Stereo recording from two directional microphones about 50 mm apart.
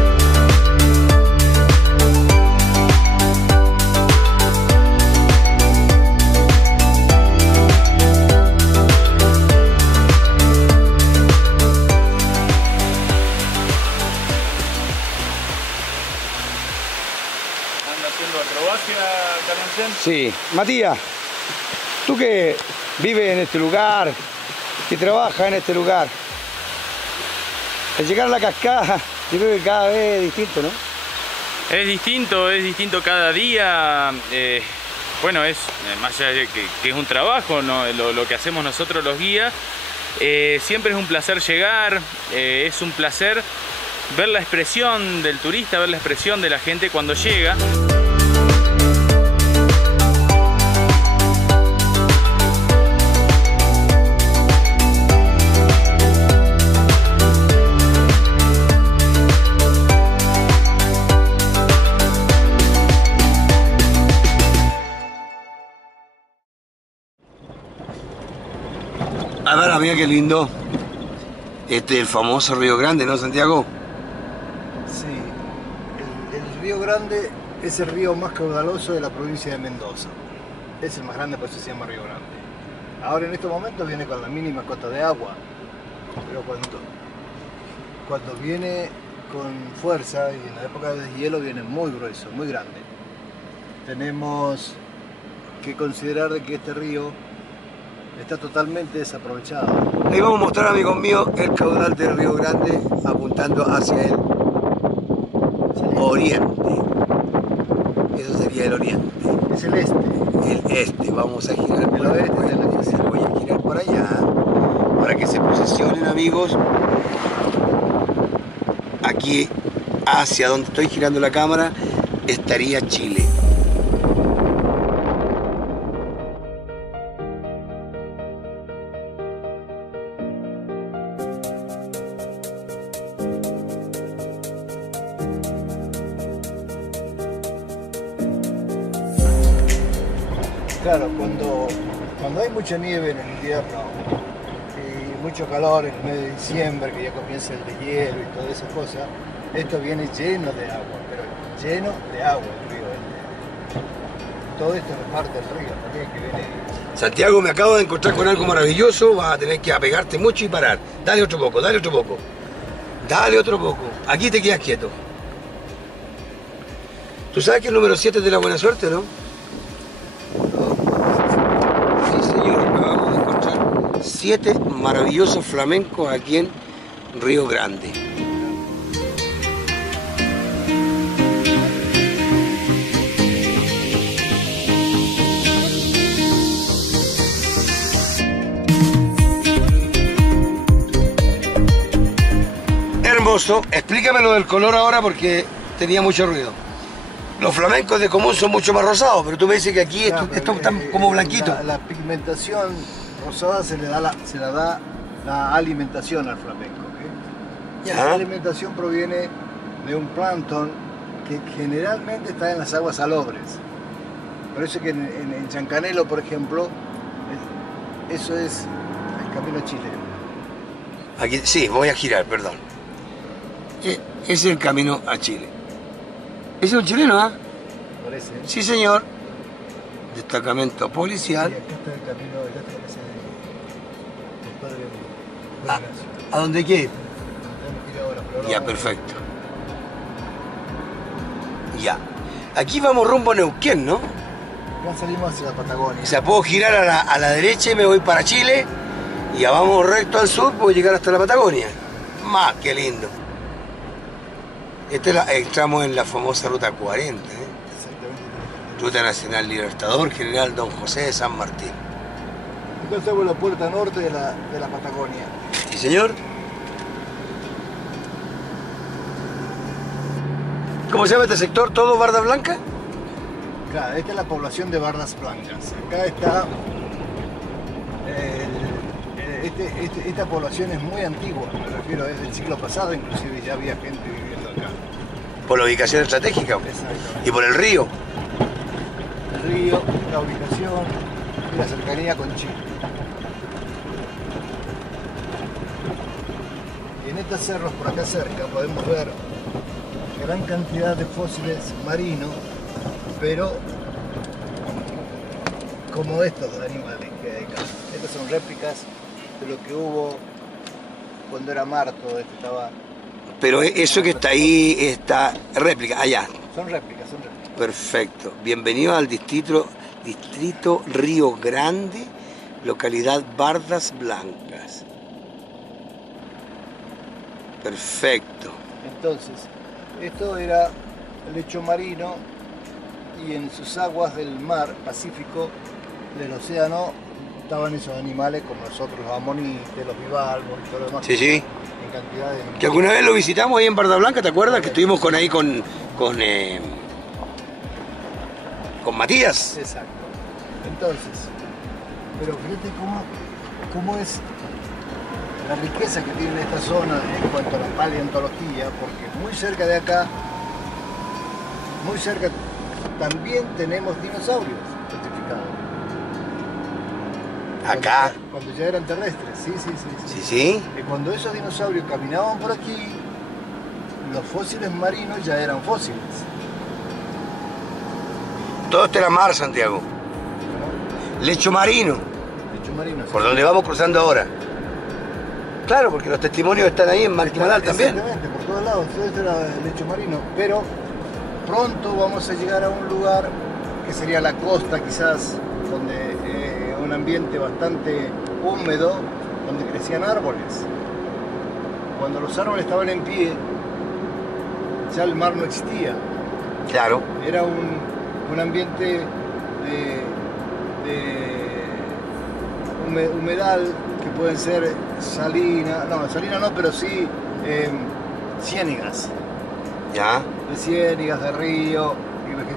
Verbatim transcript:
Sí, Matías, tú que vives en este lugar, que trabajas en este lugar, al llegar a la cascada, yo creo que cada vez es distinto, ¿no? Es distinto, es distinto cada día. Eh, bueno, es más allá de que, que es un trabajo, ¿no? lo, lo que hacemos nosotros los guías. Eh, siempre es un placer llegar, eh, es un placer ver la expresión del turista, ver la expresión de la gente cuando llega. A ver, mira qué lindo. Este es el famoso Río Grande, ¿no, Santiago? Sí, el, el Río Grande es el río más caudaloso de la provincia de Mendoza. Es el más grande, por eso se llama Río Grande. Ahora en estos momentos viene con la mínima cota de agua, pero cuando, cuando viene con fuerza y en la época de deshielo viene muy grueso, muy grande. Tenemos que considerar de que este río está totalmente desaprovechado. Ahí vamos a mostrar, amigos míos, el caudal del Río Grande apuntando hacia el oriente. Eso sería el oriente. Es el este. El este. Vamos a girar por el oeste. Voy, a, voy a girar por allá para que se posicionen, amigos. Aquí, hacia donde estoy girando la cámara, estaría Chile. Claro, cuando, cuando hay mucha nieve en el invierno y mucho calor en el mes de diciembre, que ya comienza el deshielo y todas esas cosas, esto viene lleno de agua, pero lleno de agua el río. Todo esto es parte del río también que viene. Santiago, me acabo de encontrar con algo maravilloso, vas a tener que apegarte mucho y parar. Dale otro poco, dale otro poco. Dale otro poco. Aquí te quedas quieto. ¿Tú sabes que el número siete es de la buena suerte, no? Siete maravillosos flamencos aquí en Río Grande. Hermoso. Explícame lo del color ahora porque tenía mucho ruido. Los flamencos de común son mucho más rosados, pero tú me dices que aquí esto, esto está como blanquito. La, la pigmentación rosada se le da la, se le da la alimentación al flamenco, ¿okay? La alimentación proviene de un plancton que generalmente está en las aguas salobres. Por eso que en, en, en Chancanelo, por ejemplo, eso es el camino a Chile. Aquí, sí, voy a girar, perdón. Es el camino a Chile. ¿Es un chileno, ah? ¿eh? Parece. Sí, señor. Destacamento policial. Sí, acá está el camino, acá está la casa del padre de la Ignacio. ¿A dónde quiere? Ya, perfecto. Ya. Aquí vamos rumbo a Neuquén, ¿no? Ya salimos hacia la Patagonia. O sea, puedo girar a la, a la derecha y me voy para Chile. Y ya vamos recto al sur, puedo llegar hasta la Patagonia. Más, qué lindo. Este es el tramo en la famosa Ruta cuarenta, ¿eh? Exactamente. Ruta Nacional Libertador, General Don José de San Martín. Entonces estamos en la puerta norte de la, de la Patagonia. ¿Sí, señor? ¿Cómo se llama este sector? ¿Todo Bardas Blancas? Claro, esta es la población de Bardas Blancas. Acá está... El, este, este, esta población es muy antigua, me refiero, es del siglo pasado, inclusive ya había gente viviendo acá. ¿Por la ubicación estratégica? Exactamente. ¿Y por el río? El río, la ubicación y la cercanía con Chile. Y en estos cerros por acá cerca podemos ver gran cantidad de fósiles marinos, pero como estos animales que hay acá. Estas son réplicas de lo que hubo cuando era Marto, este estaba... Pero eso que está ahí, está réplica, allá. Son réplicas, son réplicas. Perfecto. Bienvenido al distrito, distrito Río Grande, localidad Bardas Blancas. Perfecto. Entonces, esto era el lecho marino y en sus aguas del mar Pacífico, del océano, estaban esos animales como nosotros, los amonites, los bivalvos y todo lo demás. Sí, sí. En cantidades. Que alguna vez lo visitamos ahí en Bardas Blancas, ¿te acuerdas? Sí. Que estuvimos con ahí con con, eh, con Matías. Exacto. Entonces, pero fíjate cómo, cómo es la riqueza que tiene esta zona en cuanto a la paleontología, porque muy cerca de acá, muy cerca, también tenemos dinosaurios petrificados. Acá. Cuando, cuando ya eran terrestres, sí, sí, sí. Sí, sí. sí. Y cuando esos dinosaurios caminaban por aquí, los fósiles marinos ya eran fósiles. Todo esto era mar, Santiago. ¿No? Lecho marino. Lecho marino. Sí. Por donde vamos cruzando ahora. Claro, porque los testimonios están ahí en Marquimanal también. Exactamente, por todos lados. Todo esto era lecho marino. Pero pronto vamos a llegar a un lugar que sería la costa, quizás, donde eh, un ambiente bastante húmedo, donde crecían árboles. Cuando los árboles estaban en pie, ya el mar no existía. Claro. Era un, un ambiente de, de humedal, que pueden ser salina, no, salina no, pero sí eh, ciénegas. Ya. De ciénegas, de río.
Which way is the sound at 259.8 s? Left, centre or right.
Centre.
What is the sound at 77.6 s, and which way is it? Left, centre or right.
Speech, left.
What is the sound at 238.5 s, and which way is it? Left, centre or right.
Speech, centre.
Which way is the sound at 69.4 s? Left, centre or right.
Centre.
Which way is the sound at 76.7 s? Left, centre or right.
Left.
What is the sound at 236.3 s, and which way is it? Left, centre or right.
A man's voice, centre.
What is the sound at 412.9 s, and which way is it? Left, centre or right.
Speech, centre.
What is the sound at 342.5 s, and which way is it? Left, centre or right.
A man's voice, centre.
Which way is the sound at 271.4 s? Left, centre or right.
Centre.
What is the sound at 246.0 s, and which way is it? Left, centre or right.
Speech, centre.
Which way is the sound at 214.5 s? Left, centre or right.
Centre.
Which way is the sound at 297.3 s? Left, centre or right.
Left.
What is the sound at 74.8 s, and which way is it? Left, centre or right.
Air conditioning, left.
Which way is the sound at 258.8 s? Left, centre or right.
Centre.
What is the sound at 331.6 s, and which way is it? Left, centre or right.
Speech, centre.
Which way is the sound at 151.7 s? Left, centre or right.
Left.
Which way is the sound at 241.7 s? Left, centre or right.
Centre.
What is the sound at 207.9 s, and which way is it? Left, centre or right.
A man's voice, centre.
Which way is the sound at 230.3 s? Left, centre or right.
Centre.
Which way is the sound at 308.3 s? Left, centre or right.
Left.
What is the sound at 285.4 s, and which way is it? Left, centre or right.
Speech, centre.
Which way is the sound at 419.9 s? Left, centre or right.
Centre.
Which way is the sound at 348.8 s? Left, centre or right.
Centre.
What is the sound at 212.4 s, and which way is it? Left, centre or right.
Speech, centre.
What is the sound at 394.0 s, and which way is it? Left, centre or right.
A man's voice, centre.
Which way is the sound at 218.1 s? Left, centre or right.
Centre.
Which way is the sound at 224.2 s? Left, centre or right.
Centre.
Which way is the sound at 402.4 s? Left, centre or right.
Centre.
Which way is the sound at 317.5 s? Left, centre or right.
Centre.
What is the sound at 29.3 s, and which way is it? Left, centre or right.
Speech, centre.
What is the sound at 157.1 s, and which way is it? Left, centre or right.
Speech, centre.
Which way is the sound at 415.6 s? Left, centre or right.
Centre.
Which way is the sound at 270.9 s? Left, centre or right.
Left.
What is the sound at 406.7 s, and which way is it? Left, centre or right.
A man's voice, centre.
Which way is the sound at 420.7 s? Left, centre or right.
Centre.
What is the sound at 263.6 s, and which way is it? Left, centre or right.
Speech, left.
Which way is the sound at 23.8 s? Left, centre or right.
Centre.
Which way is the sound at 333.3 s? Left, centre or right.
Centre.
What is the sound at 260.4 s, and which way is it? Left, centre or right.
Speech, centre.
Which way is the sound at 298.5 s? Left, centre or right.
Centre.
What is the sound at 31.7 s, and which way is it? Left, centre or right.
Speech, centre.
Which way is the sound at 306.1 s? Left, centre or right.
Centre.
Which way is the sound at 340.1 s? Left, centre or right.
Left.